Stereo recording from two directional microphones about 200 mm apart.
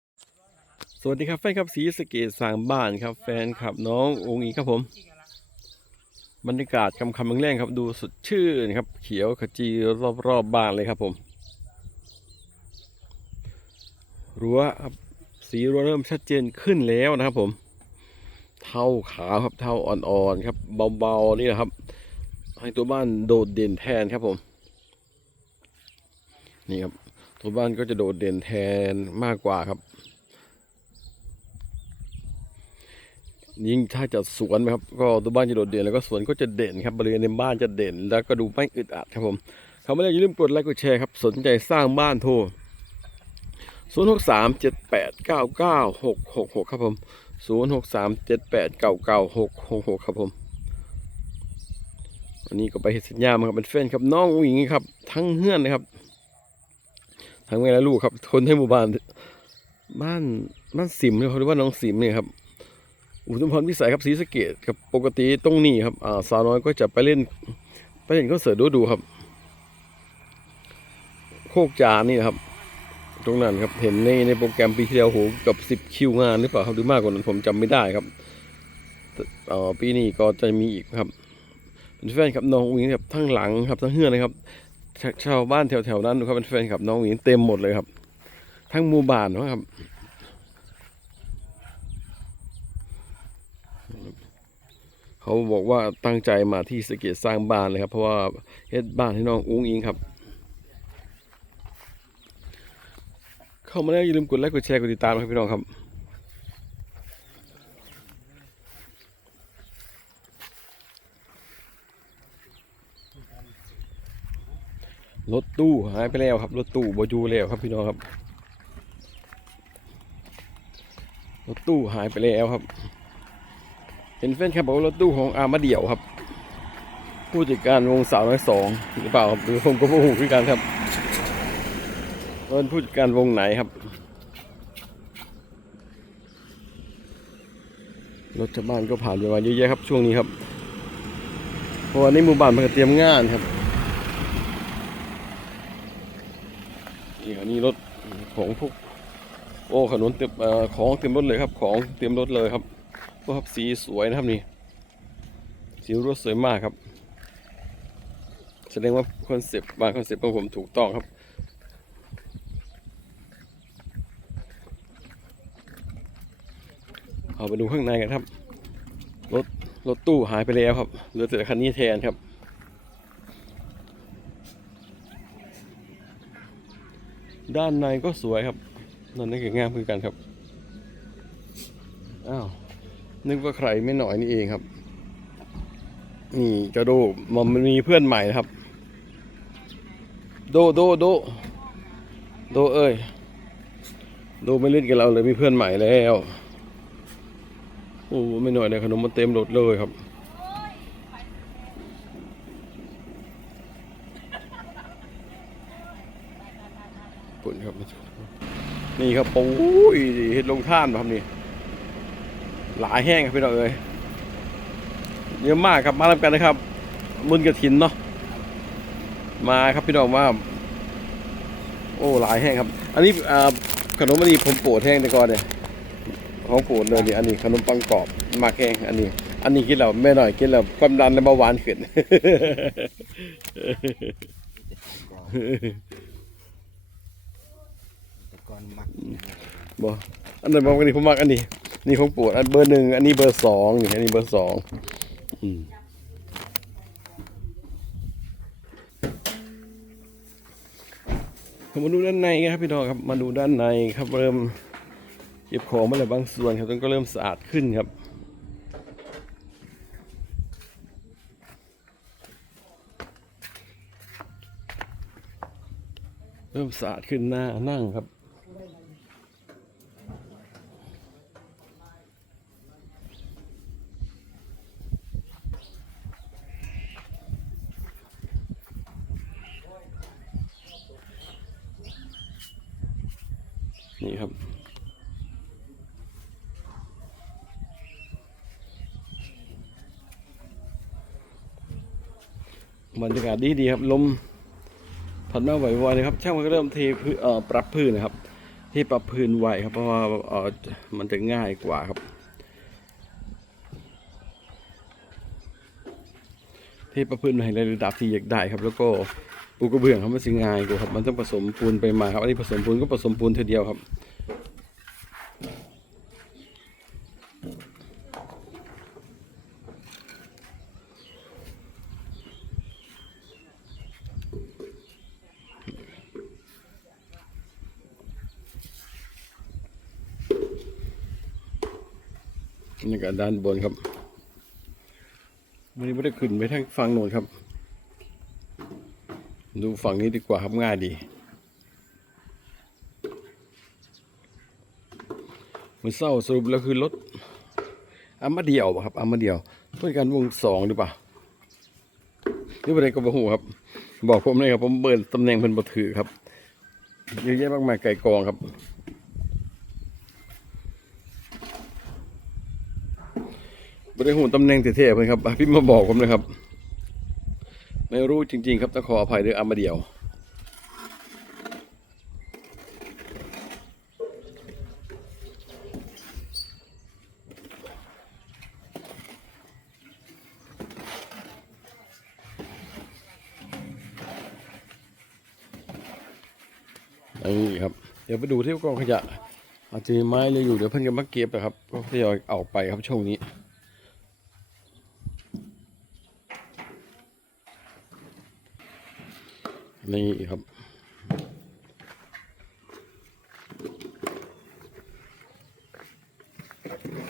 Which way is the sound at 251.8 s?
10° left (ahead or behind).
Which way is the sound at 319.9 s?
60° left (ahead or behind).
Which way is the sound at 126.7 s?
30° left (ahead or behind).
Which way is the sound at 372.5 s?
40° left (ahead or behind).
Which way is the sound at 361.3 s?
25° right (ahead or behind).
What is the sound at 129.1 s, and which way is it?
Speech, 5° left (ahead or behind).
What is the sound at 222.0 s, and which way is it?
Speech, 15° left (ahead or behind).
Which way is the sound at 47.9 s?
5° left (ahead or behind).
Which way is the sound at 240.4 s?
15° left (ahead or behind).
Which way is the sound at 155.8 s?
5° left (ahead or behind).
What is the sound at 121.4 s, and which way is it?
Speech, 10° left (ahead or behind).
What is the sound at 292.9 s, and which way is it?
Speech, 5° left (ahead or behind).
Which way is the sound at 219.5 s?
5° left (ahead or behind).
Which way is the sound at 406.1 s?
45° left (ahead or behind).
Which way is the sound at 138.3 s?
20° left (ahead or behind).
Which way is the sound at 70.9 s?
35° left (ahead or behind).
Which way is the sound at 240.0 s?
35° left (ahead or behind).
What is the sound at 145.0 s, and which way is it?
Vehicle, 5° left (ahead or behind).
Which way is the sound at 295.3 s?
5° left (ahead or behind).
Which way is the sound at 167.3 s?
5° left (ahead or behind).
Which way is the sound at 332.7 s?
5° left (ahead or behind).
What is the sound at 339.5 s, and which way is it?
Speech, centre (ahead or behind).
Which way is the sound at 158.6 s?
5° left (ahead or behind).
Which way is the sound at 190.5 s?
Centre (ahead or behind).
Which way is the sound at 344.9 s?
25° left (ahead or behind).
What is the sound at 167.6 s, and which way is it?
Speech, 10° left (ahead or behind).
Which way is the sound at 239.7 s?
15° left (ahead or behind).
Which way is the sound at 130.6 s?
45° left (ahead or behind).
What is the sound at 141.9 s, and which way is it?
Speech, 15° left (ahead or behind).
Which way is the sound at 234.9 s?
15° left (ahead or behind).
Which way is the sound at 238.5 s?
40° left (ahead or behind).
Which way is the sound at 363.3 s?
5° left (ahead or behind).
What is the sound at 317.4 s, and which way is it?
Music, 15° left (ahead or behind).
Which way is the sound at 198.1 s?
5° left (ahead or behind).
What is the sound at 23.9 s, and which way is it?
Speech, 5° left (ahead or behind).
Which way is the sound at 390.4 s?
15° left (ahead or behind).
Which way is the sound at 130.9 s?
55° left (ahead or behind).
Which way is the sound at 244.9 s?
25° left (ahead or behind).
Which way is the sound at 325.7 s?
5° left (ahead or behind).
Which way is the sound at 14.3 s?
10° left (ahead or behind).